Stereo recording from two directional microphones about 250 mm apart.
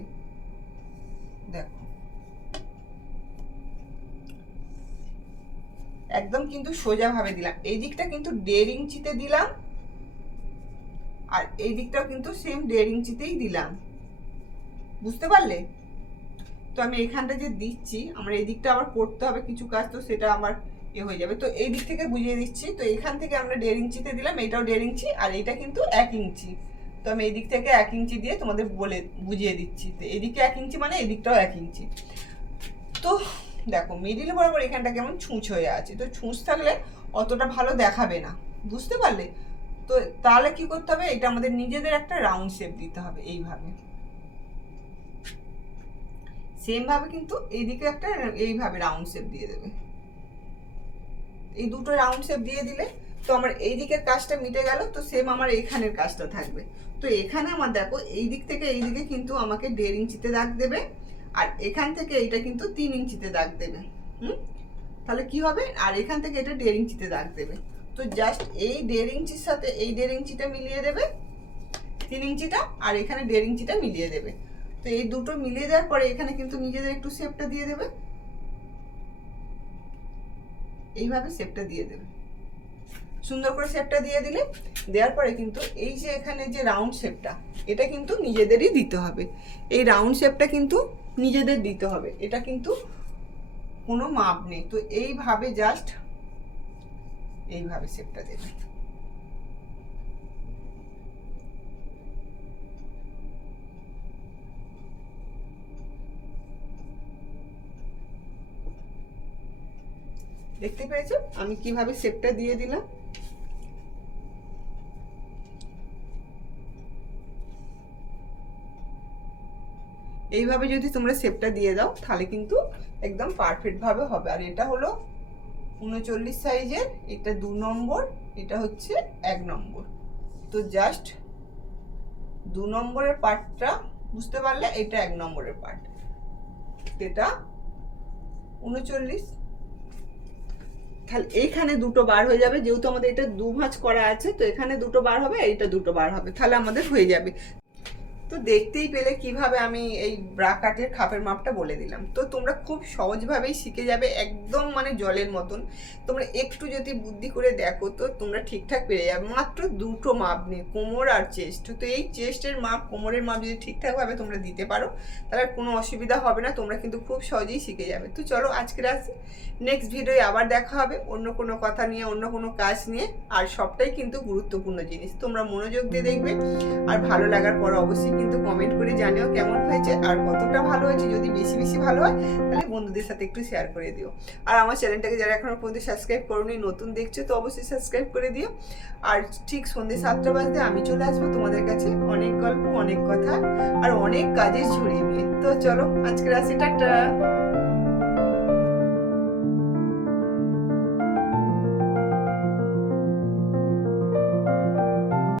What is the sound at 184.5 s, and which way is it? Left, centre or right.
Speech, centre.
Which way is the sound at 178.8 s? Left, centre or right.
Centre.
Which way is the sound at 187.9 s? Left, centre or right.
Centre.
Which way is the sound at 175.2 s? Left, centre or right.
Centre.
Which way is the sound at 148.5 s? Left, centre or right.
Centre.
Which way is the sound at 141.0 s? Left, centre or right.
Right.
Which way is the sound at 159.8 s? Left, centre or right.
Centre.